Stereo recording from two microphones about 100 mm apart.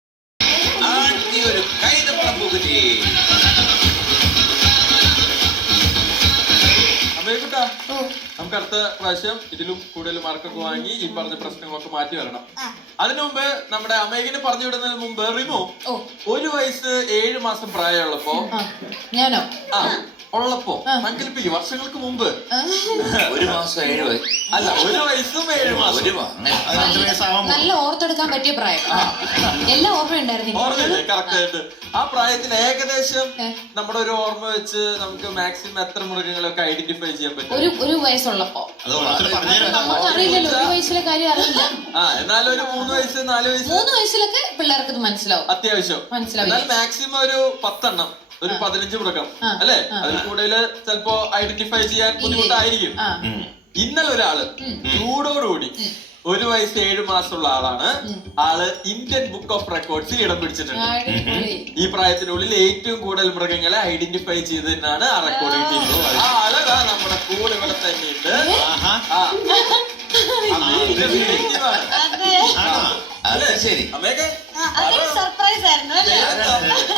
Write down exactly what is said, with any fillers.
ഒരു കൈതപ്പണം പൂക്കുറ്റി അമ്മേക്കുട്ടാ നമുക്ക് അടുത്ത പ്രാവശ്യം ഇതിലും കൂടുതൽ മാർക്കൊക്കെ വാങ്ങി ഈ പറഞ്ഞ പ്രശ്നങ്ങളൊക്കെ മാറ്റി വരണം. അതിനു മുമ്പ് നമ്മുടെ അമ്മേകിനെ പറഞ്ഞു വിടുന്നതിന് മുമ്പ് റിമു ഒരു വയസ്സ് ഏഴു മാസം പ്രായമുള്ളപ്പോ ഞാനോ ആ ഉള്ളപ്പോ സങ്കല്പിക്കും വർഷങ്ങൾക്ക് മുമ്പ് ഒരു മാസം ഏഴ് വയസ്സ് അല്ല ഒരു വയസ്സും ഏഴു മാസം നല്ല ഓർത്തെടുക്കാൻ പറ്റിയ പ്രായം എല്ലാം ഓർമ്മയുണ്ടായിരുന്നു ഓർമ്മയില്ലേ കറക്റ്റ് ആയിട്ട് ആ പ്രായത്തിൽ ഏകദേശം നമ്മുടെ ഒരു ഓർമ്മ വെച്ച് നമുക്ക് മാക്സിമം എത്ര മൃഗങ്ങളൊക്കെ ഐഡന്റിഫൈ ചെയ്യാൻ പറ്റും ഒരു ഒരു വയസ്സുള്ളപ്പോ അറിയില്ലല്ലോ ഒരു വയസ്സിലെ കാര്യം അറിയില്ല ആ എന്നാലും ഒരു മൂന്ന് വയസ്സ് നാല് വയസ്സ് മൂന്ന് വയസ്സിലൊക്കെ പിള്ളേർക്ക് ഇത് മനസ്സിലാവും അത്യാവശ്യം മനസ്സിലാവും മാക്സിമം ഒരു പത്തെണ്ണം ഒരു പതിനഞ്ച് മൃഗം അല്ലെ അതിൽ കൂടുതൽ ചിലപ്പോ ഐഡന്റിഫൈ ചെയ്യാൻ ബുദ്ധിമുട്ടായിരിക്കും. ഇന്നലെ ഒരാള് ചൂടോടുകൂടി ഒരു വയസ്സ് ഏഴു മാസമുള്ള ആളാണ് ആള് ഇന്ത്യൻ ബുക്ക് ഓഫ് റെക്കോർഡ്സിൽ ഇടം പിടിച്ചിട്ടുണ്ട്. ഈ പ്രായത്തിനുള്ളിൽ ഏറ്റവും കൂടുതൽ മൃഗങ്ങളെ ഐഡന്റിഫൈ ചെയ്തതിനാണ് ആ റെക്കോർഡ് കിട്ടിയിട്ടുള്ളത്. ആ ആള് നമ്മുടെ കൂടെ ഇവിടെ തന്നെയുണ്ട്. ശരി അമ്മയൊക്കെ സർപ്രൈസ് ആയിരുന്നു.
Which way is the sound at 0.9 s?
30° left (ahead or behind).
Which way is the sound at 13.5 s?
Centre (ahead or behind).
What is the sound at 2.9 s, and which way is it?
Music, 5° right (ahead or behind).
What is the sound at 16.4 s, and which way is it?
Speech, centre (ahead or behind).